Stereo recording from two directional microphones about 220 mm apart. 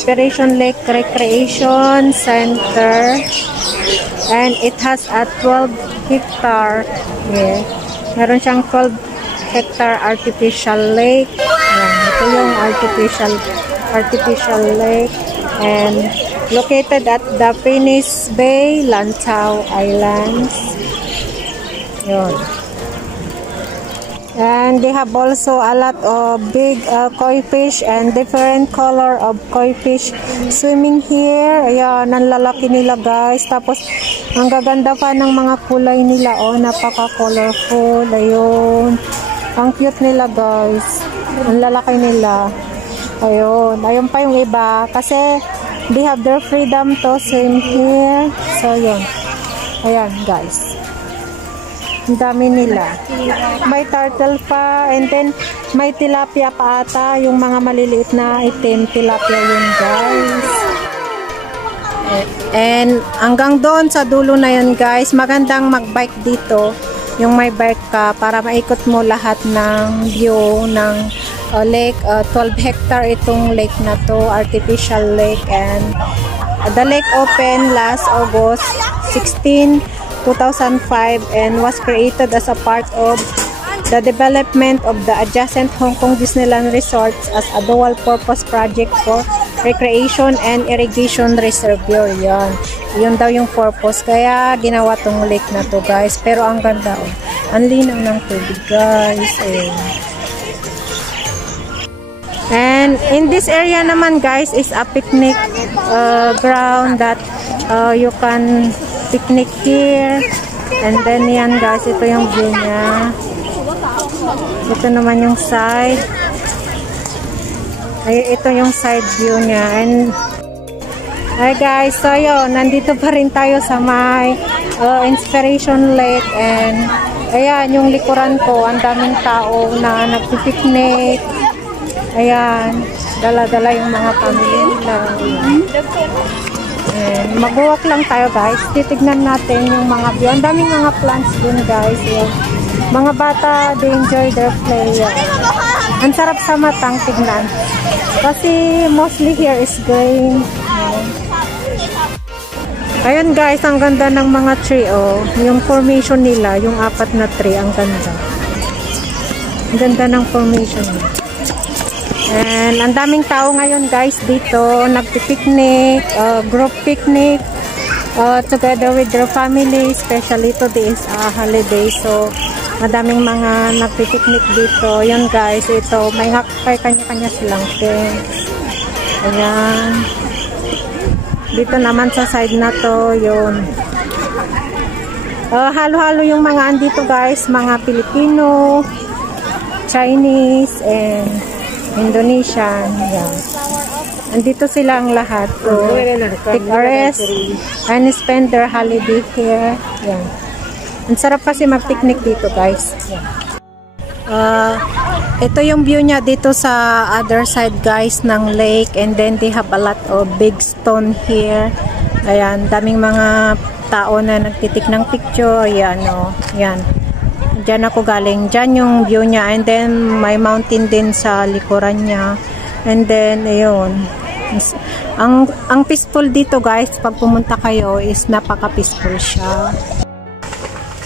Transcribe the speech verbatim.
Inspiration Lake Recreation Center, and it has a twelve hectare. Yeah. Meron siyang twelve hectare artificial lake. Yan. Ito yung artificial artificial lake, and located at the Finis Bay, Lantau Islands. Yun. And they have also a lot of big uh, koi fish and different color of koi fish swimming here. Ayan, ang lalaki nila guys. Tapos, ang gaganda pa ng mga kulay nila. Oh, napaka-colorful. Ayun. Ang cute nila guys. Ang lalaki nila. Ayun. Ayun pa yung iba. Kasi, they have their freedom to swim here. So, yun. Ayan guys. Ang dami nila. May turtle pa, and then may tilapia pa ata, yung mga maliliit na itim, tilapia yun guys. And hanggang doon sa dulo na yun guys, magandang magbike dito, yung may bike ka, para maikot mo lahat ng view ng uh, lake. uh, twelve hectare itong lake na to, artificial lake, and uh, the lake opened last August sixteenth, two thousand five, and was created as a part of the development of the adjacent Hong Kong Disneyland Resorts as a dual-purpose project for recreation and irrigation reservoir. Yan. Yun daw yung purpose. Kaya ginawa tong lake na to guys. Pero ang ganda. Oh. Ang linaw ng tubig guys. Ayun. And in this area naman guys is a picnic uh, ground that uh, you can picnic here. And then yan guys, ito yung view niya. Ito naman yung side. Ay, ito yung side view niya. And ay guys, so yun, nandito pa rin tayo sa may uh, Inspiration Lake. And ayan, yung likuran ko, ang daming tao na nagpipiknik. Ayan, dala-dala yung mga pamilya nila. And mag-walk lang tayo guys. Titignan natin yung mga view. Ang daming mga plants dun guys. Yung mga bata, they enjoy their play. Ang sarap sa matang tignan. Kasi mostly here is green. Ayun guys, ang ganda ng mga tree. Oh. Yung formation nila, yung apat na tree, ang ganda. Ang ganda ng formation nila. And ang daming tao ngayon guys dito, nagpipiknik, uh, group picnic, uh, together with their family, especially today is a holiday. So, madaming mga nagpipiknik dito. Yun guys, ito, may kanya-kanya silang tent. Ayan. Dito naman sa side na to, yun. Uh, halo-halo yung mga andito guys, mga Pilipino, Chinese, and Indonesian. Yan. Andito sila ang lahat to take a rest and spend their holiday here. Yan. Ang sarap kasi mag-picnic dito guys. Yan. Uh, ito yung view niya dito sa other side guys ng lake, and then they have a lot of big stone here. Ayan, daming mga tao na nagtitik ng picture. Yan o. Yan. Diyan ako galing. Diyan yung view niya. And then, may mountain din sa likuran niya. And then, ayun. Ang, ang peaceful dito guys, pag pumunta kayo, is napaka-peaceful siya.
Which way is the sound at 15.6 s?
Centre (ahead or behind).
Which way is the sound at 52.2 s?
20° right (ahead or behind).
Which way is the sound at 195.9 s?
15° left (ahead or behind).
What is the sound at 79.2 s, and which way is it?
Speech, centre (ahead or behind).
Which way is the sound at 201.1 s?
Centre (ahead or behind).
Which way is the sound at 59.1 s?
Centre (ahead or behind).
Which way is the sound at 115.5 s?
5° right (ahead or behind).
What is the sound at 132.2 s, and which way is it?
Speech, centre (ahead or behind).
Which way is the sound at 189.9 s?
10° right (ahead or behind).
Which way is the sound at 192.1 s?
5° right (ahead or behind).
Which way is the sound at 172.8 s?
10° right (ahead or behind).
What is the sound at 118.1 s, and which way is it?
Speech, 10° right (ahead or behind).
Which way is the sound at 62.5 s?
Centre (ahead or behind).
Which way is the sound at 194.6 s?
5° right (ahead or behind).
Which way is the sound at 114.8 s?
15° right (ahead or behind).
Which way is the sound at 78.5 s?
10° right (ahead or behind).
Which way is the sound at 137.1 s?
Centre (ahead or behind).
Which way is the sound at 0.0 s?
Centre (ahead or behind).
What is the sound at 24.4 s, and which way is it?
Speech, 15° right (ahead or behind).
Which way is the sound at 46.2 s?
15° right (ahead or behind).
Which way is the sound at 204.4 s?
Centre (ahead or behind).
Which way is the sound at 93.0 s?
Centre (ahead or behind).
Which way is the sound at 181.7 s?
10° right (ahead or behind).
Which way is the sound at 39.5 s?
15° right (ahead or behind).